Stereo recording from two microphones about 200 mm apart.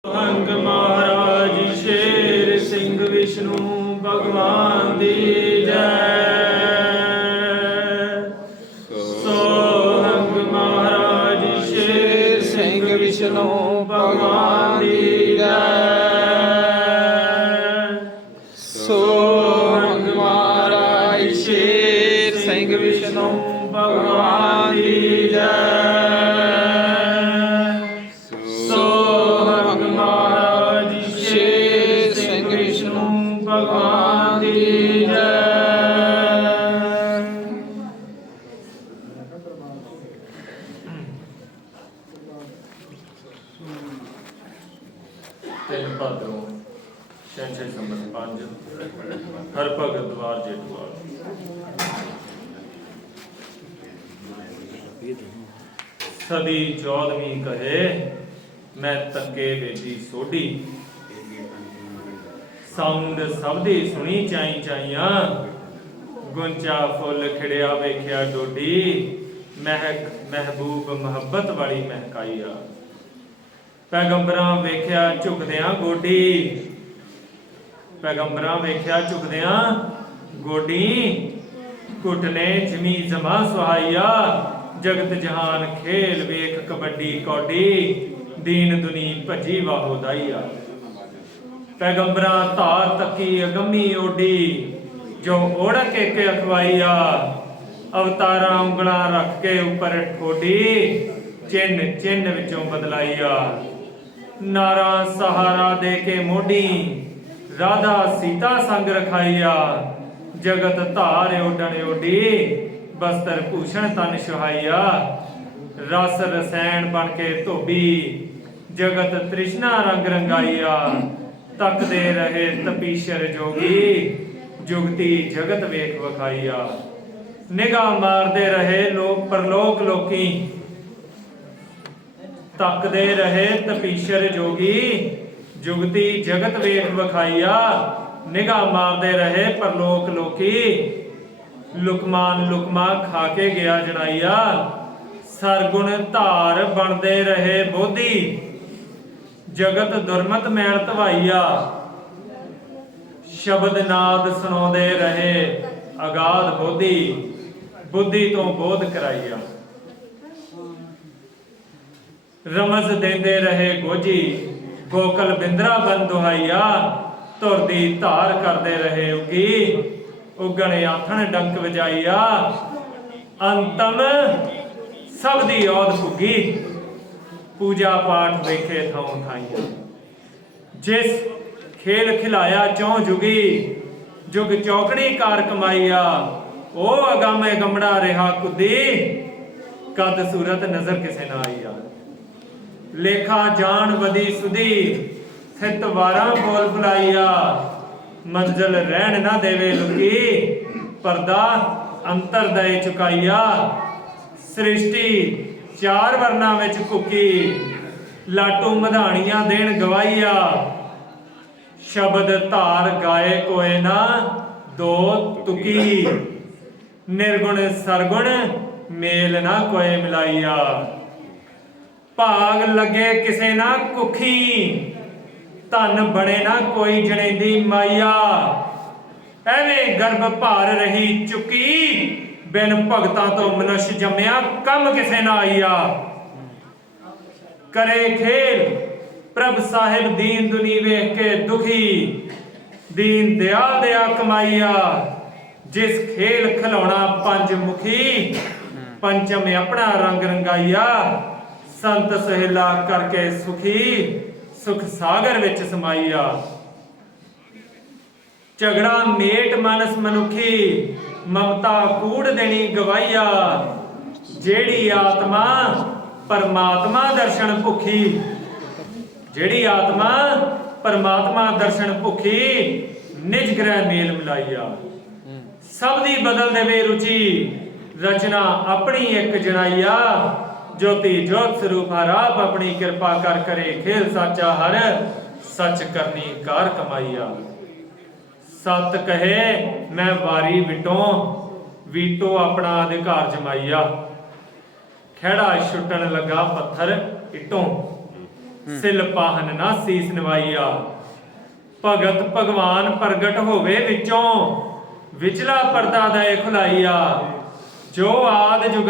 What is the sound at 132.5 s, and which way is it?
Speech, 10° right (ahead or behind).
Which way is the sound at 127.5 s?
10° right (ahead or behind).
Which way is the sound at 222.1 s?
10° right (ahead or behind).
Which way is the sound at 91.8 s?
10° right (ahead or behind).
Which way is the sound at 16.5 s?
20° right (ahead or behind).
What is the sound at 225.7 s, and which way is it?
A man's voice, 10° right (ahead or behind).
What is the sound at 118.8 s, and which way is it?
Speech, 10° right (ahead or behind).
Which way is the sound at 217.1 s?
10° right (ahead or behind).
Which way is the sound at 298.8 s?
10° right (ahead or behind).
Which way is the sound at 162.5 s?
10° right (ahead or behind).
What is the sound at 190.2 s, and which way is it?
A man's voice, 10° right (ahead or behind).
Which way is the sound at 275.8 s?
10° right (ahead or behind).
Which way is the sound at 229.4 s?
10° right (ahead or behind).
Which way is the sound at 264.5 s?
10° right (ahead or behind).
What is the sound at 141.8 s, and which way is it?
Speech, 10° right (ahead or behind).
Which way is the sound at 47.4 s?
5° right (ahead or behind).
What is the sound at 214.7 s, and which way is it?
A man's voice, 10° right (ahead or behind).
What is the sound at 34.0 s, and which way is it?
Chant, 25° left (ahead or behind).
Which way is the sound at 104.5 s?
10° right (ahead or behind).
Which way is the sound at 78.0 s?
10° right (ahead or behind).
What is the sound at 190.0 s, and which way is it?
Mantra, 10° right (ahead or behind).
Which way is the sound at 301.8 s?
10° right (ahead or behind).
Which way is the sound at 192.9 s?
10° right (ahead or behind).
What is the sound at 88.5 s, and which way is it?
Speech, 10° right (ahead or behind).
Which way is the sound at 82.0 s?
10° right (ahead or behind).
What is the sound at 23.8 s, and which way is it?
Mantra, 10° right (ahead or behind).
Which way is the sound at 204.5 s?
10° right (ahead or behind).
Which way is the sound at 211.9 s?
10° right (ahead or behind).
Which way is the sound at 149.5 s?
10° right (ahead or behind).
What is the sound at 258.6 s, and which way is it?
Speech, 10° right (ahead or behind).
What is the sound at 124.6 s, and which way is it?
Speech, 10° right (ahead or behind).